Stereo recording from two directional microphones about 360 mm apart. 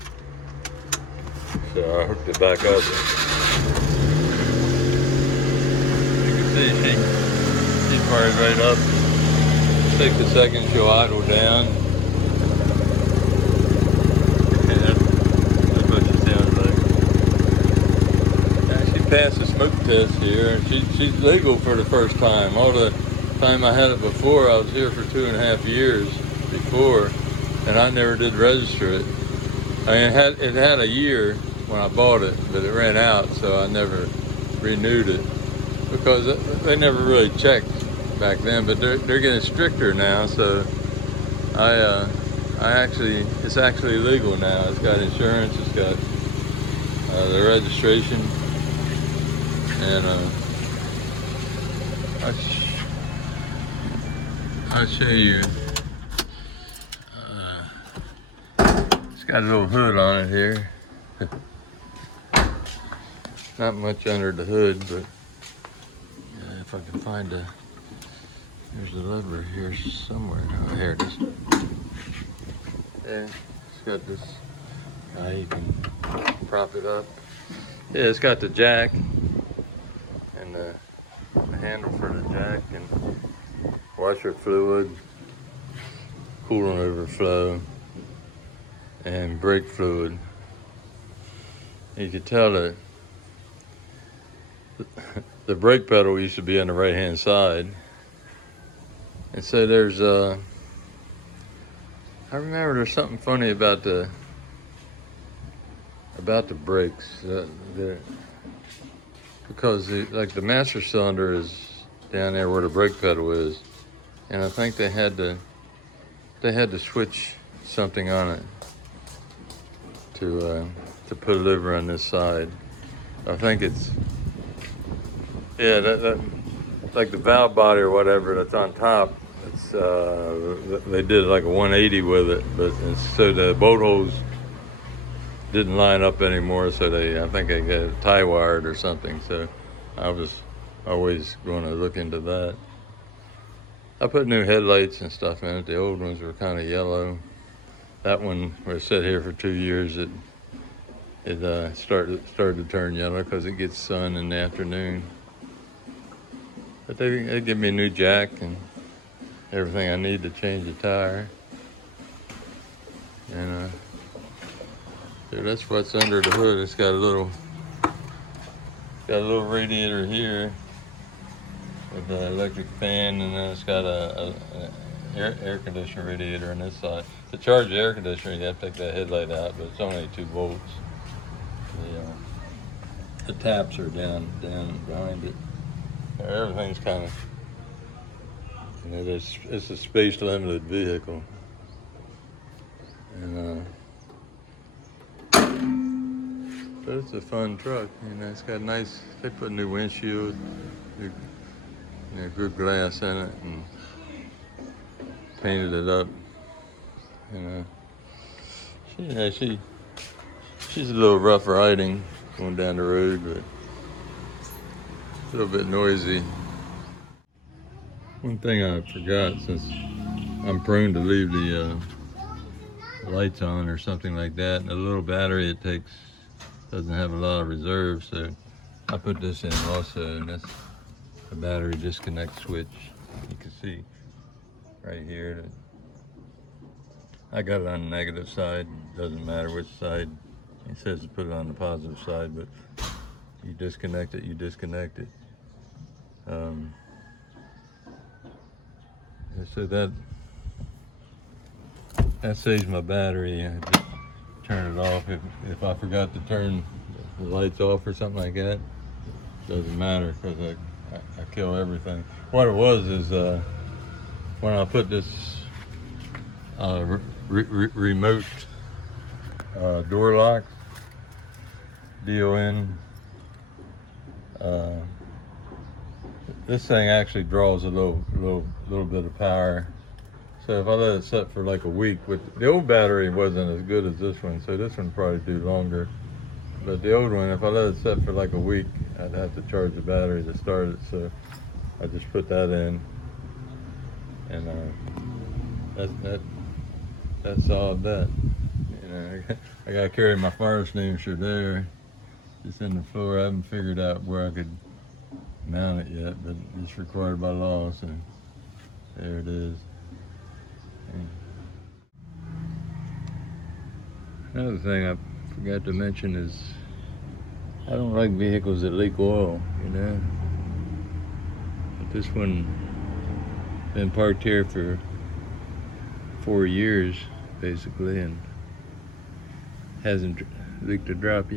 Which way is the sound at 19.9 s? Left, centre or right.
Right.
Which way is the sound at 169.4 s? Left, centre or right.
Centre.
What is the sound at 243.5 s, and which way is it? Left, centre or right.
Speech, right.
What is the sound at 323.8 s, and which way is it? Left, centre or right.
Speech, centre.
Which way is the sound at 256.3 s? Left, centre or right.
Right.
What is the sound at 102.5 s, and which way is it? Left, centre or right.
Speech, centre.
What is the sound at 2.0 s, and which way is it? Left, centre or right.
Speech, centre.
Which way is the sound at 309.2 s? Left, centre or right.
Right.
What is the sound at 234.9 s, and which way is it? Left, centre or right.
Speech, centre.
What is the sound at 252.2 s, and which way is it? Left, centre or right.
Speech, centre.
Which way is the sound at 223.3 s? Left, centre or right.
Centre.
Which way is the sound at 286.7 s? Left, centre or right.
Centre.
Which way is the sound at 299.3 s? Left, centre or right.
Right.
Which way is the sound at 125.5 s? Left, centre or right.
Centre.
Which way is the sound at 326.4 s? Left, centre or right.
Centre.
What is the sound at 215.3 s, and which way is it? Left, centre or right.
Speech, centre.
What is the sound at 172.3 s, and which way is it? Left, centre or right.
Speech, right.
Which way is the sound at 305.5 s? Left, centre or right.
Centre.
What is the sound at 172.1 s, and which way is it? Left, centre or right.
Speech, centre.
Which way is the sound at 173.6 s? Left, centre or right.
Centre.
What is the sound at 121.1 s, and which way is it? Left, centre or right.
Speech, centre.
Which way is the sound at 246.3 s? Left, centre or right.
Centre.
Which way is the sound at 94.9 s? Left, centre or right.
Centre.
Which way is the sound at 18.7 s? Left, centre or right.
Centre.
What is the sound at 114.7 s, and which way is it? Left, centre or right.
Speech, centre.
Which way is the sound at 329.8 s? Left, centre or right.
Centre.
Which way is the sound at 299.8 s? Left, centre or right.
Centre.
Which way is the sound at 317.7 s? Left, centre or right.
Centre.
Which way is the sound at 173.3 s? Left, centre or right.
Right.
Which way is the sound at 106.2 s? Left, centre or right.
Centre.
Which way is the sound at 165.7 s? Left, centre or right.
Centre.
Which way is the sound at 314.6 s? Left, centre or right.
Centre.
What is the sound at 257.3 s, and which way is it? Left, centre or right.
Speech, centre.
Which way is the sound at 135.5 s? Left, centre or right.
Centre.